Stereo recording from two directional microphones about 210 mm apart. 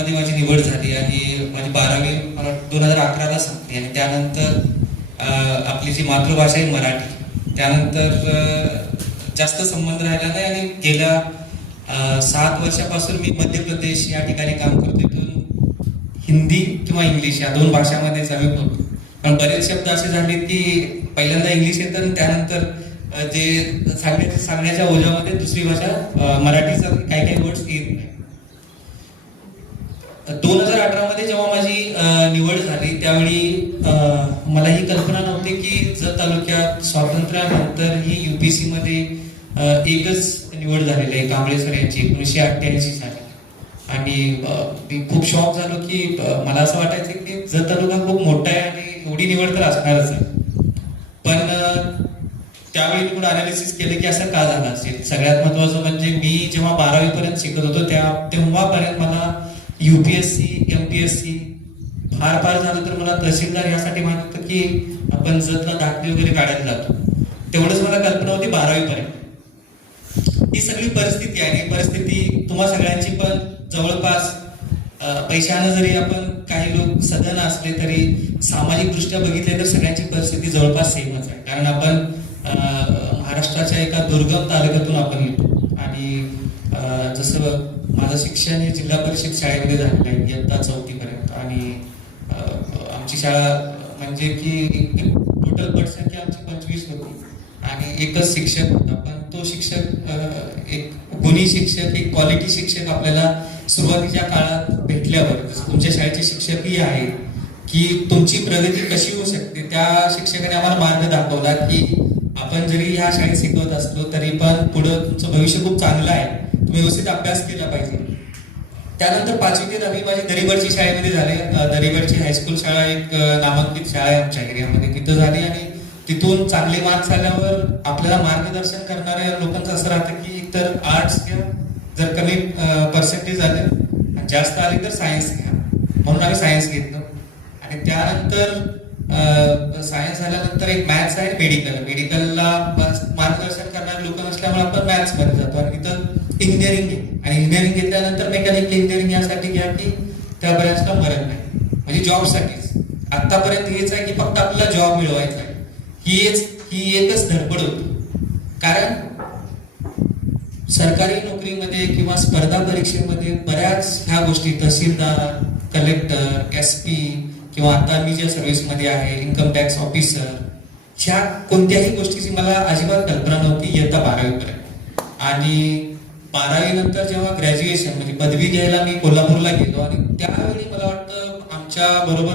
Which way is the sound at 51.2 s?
35° left (ahead or behind).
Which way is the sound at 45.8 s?
40° left (ahead or behind).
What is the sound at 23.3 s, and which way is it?
Speech, 35° left (ahead or behind).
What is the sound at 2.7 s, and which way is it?
A man's voice, 35° left (ahead or behind).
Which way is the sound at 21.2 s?
35° left (ahead or behind).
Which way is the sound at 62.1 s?
35° left (ahead or behind).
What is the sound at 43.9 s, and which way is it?
Speech, 35° left (ahead or behind).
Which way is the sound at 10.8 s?
30° left (ahead or behind).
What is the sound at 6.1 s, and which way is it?
A man's voice, 35° left (ahead or behind).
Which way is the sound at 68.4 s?
35° left (ahead or behind).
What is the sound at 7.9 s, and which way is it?
A man's voice, 35° left (ahead or behind).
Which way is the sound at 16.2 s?
35° left (ahead or behind).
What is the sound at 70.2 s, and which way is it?
A man's voice, 35° left (ahead or behind).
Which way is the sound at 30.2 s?
35° left (ahead or behind).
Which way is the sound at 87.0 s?
35° left (ahead or behind).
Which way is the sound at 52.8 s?
35° left (ahead or behind).